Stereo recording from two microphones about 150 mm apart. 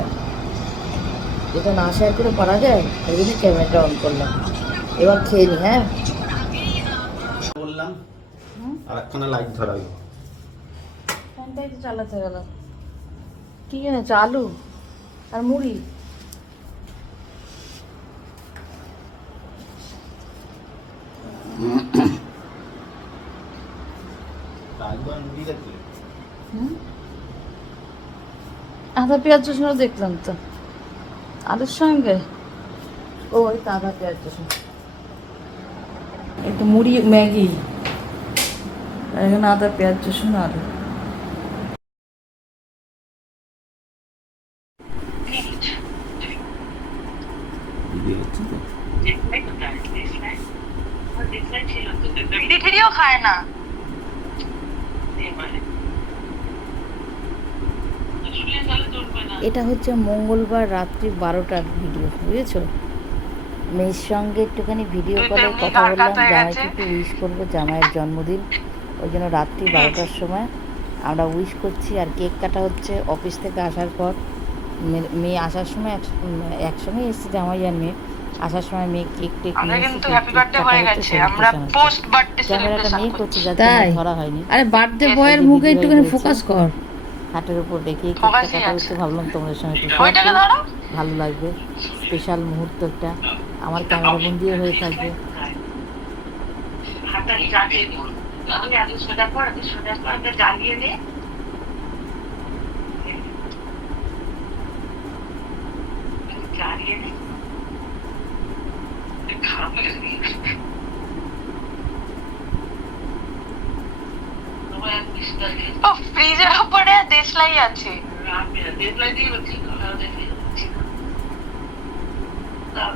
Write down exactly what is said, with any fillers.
এটা না শেয়ার করে পারা যায়, এই জন্য ক্যামেরাটা অন করলাম। এবার খেয়ে নি। হ্যাঁ বললাম আর একখানা লাইট ধরাই, ফ্যানটাই তো চালাতে গেল। কি এনেছে? আলু আর মুড়ি। আদা পেঁয়াজ রসুন দেখলাম তো আলুর সঙ্গে। ও ওই তো আদা পেঁয়াজ রসুন, একটু মুড়ি, ম্যাগি, এখানে আদা পেঁয়াজ রসুন আলু। খায় না এটা হচ্ছে মঙ্গলবার রাত্রি বারোটার ভিডিও, বুঝেছো? মেয়ের সঙ্গে একটুখানি ভিডিও কলে কথা বললাম, জামাইকে একটু উইশ করবো, জামাইয়ের জন্মদিন, ওই জন্য রাত্রি বারোটার সময় আমরা উইশ করছি। আর কেক কাটা হচ্ছে অফিস থেকে আসার পর। মেয়ে আসার সময় একসঙ্গে এসেছে, জামাই আর মেয়ে আসার সময় মেয়ে কেক টেক নিয়ে ক্যামেরাটা মেয়ে করছে যাতে ধরা হয়নি। আরে বার্থডে বয়ের মুখে একটুখানি ফোকাস কর, হাটের উপর রেখে কেকটা কাটা হচ্ছে। ভাবলাম তোমাদের সঙ্গে একটু ভালো লাগবে, স্পেশাল মুহূর্তটা আমার ক্যামেরা বন্দিও হয়ে থাকবে। ফ্রিজের উপরে দেশলাই আছে, দেশলাই দিয়ে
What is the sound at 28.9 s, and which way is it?
A woman's voice, 5° right (ahead or behind).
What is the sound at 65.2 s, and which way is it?
A woman's voice, 20° left (ahead or behind).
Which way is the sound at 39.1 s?
10° left (ahead or behind).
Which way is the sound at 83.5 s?
25° left (ahead or behind).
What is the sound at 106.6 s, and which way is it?
Vehicle, 20° left (ahead or behind).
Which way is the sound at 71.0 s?
Centre (ahead or behind).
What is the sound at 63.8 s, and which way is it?
Speech, centre (ahead or behind).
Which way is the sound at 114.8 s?
20° left (ahead or behind).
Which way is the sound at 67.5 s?
Centre (ahead or behind).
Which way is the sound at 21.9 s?
5° left (ahead or behind).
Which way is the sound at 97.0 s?
20° left (ahead or behind).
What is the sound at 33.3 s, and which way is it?
A woman's voice, centre (ahead or behind).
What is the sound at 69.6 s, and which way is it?
A woman's voice, 15° left (ahead or behind).